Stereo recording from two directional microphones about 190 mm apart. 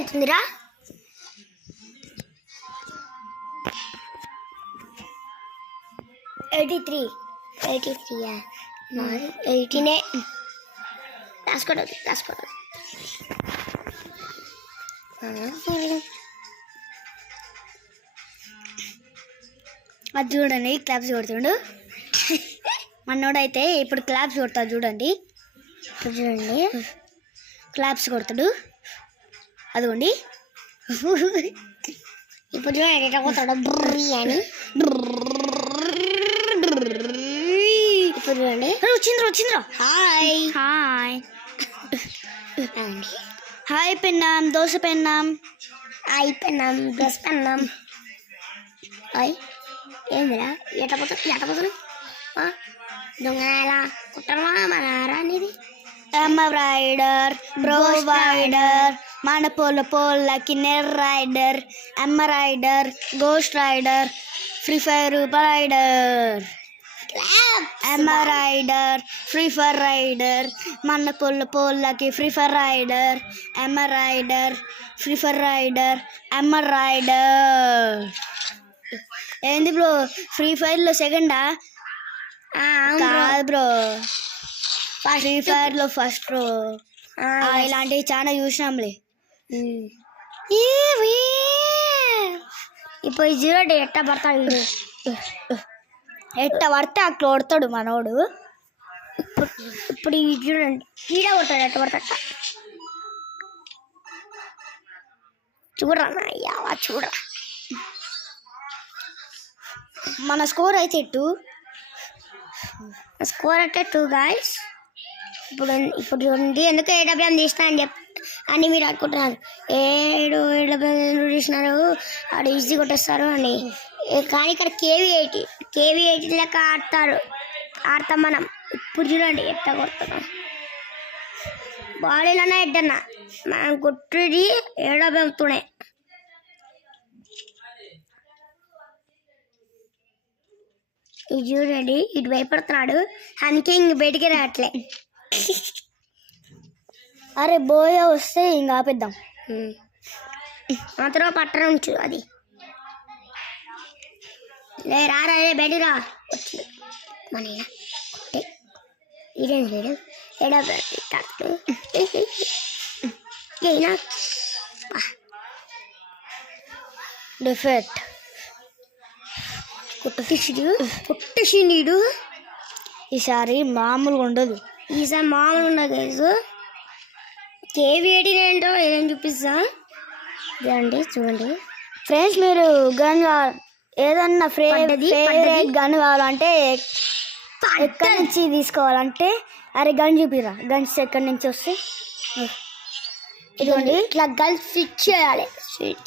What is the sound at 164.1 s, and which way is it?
Music, 40° left (ahead or behind).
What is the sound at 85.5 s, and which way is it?
Speech, 15° right (ahead or behind).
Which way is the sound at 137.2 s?
40° left (ahead or behind).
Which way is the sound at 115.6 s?
45° left (ahead or behind).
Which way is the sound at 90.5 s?
5° right (ahead or behind).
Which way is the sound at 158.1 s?
40° left (ahead or behind).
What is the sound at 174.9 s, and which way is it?
Child singing, 45° left (ahead or behind).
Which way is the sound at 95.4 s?
Centre (ahead or behind).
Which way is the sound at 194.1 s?
25° left (ahead or behind).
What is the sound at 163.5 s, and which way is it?
A child's voice, 45° left (ahead or behind).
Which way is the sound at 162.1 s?
45° left (ahead or behind).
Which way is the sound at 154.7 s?
45° left (ahead or behind).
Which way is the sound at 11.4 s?
65° left (ahead or behind).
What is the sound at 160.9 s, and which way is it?
Music, 40° left (ahead or behind).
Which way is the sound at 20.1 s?
5° right (ahead or behind).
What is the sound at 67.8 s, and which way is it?
Speech, 10° right (ahead or behind).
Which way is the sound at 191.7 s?
40° left (ahead or behind).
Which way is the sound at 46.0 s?
50° left (ahead or behind).